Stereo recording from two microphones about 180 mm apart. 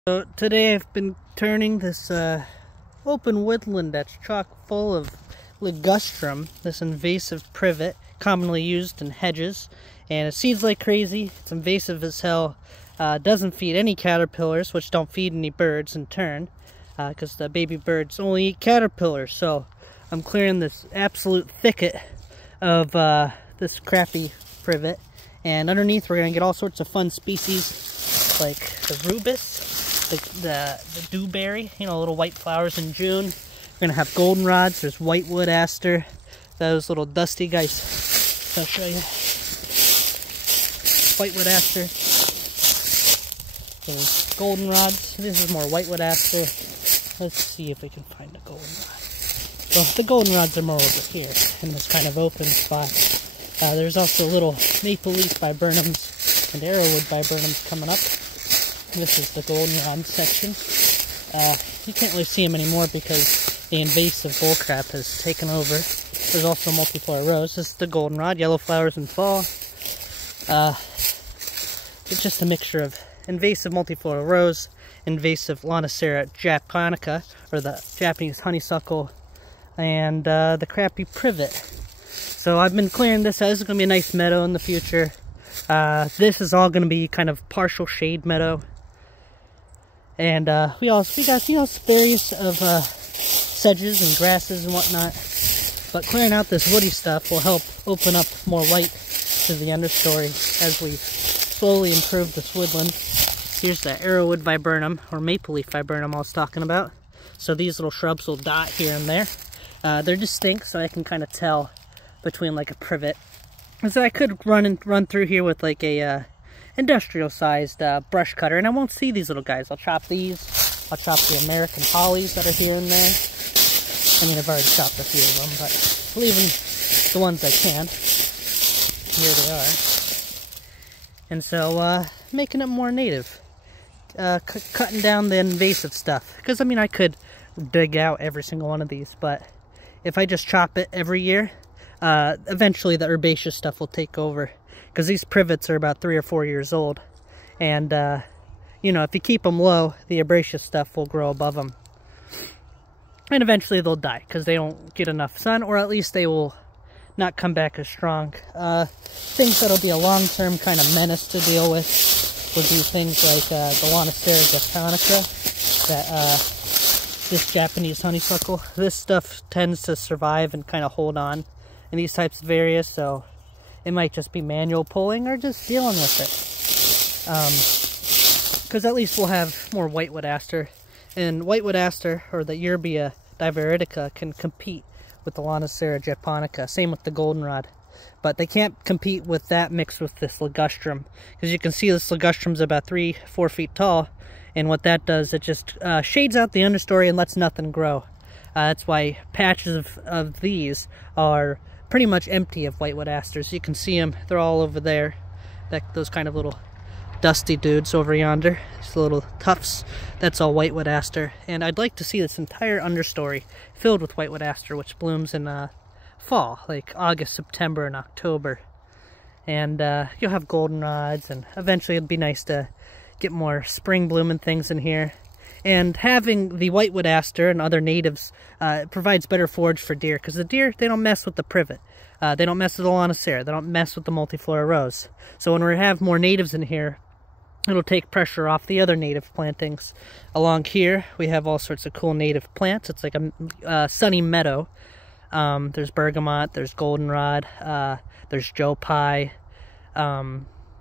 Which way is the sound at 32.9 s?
20° left (ahead or behind).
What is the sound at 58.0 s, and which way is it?
Snake, 60° right (ahead or behind).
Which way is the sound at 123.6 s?
40° right (ahead or behind).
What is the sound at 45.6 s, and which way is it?
Speech, 20° left (ahead or behind).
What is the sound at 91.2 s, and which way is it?
Speech, 25° left (ahead or behind).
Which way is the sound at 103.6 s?
25° left (ahead or behind).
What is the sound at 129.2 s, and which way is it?
Speech, 25° right (ahead or behind).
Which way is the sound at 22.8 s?
10° left (ahead or behind).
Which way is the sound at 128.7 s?
35° right (ahead or behind).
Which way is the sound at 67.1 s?
35° left (ahead or behind).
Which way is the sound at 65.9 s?
55° right (ahead or behind).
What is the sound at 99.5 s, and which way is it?
Speech, 20° left (ahead or behind).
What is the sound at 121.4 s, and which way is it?
Speech, 25° left (ahead or behind).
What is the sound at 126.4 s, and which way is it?
Speech, 45° right (ahead or behind).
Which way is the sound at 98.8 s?
45° right (ahead or behind).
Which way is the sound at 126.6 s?
55° right (ahead or behind).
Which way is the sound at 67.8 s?
5° left (ahead or behind).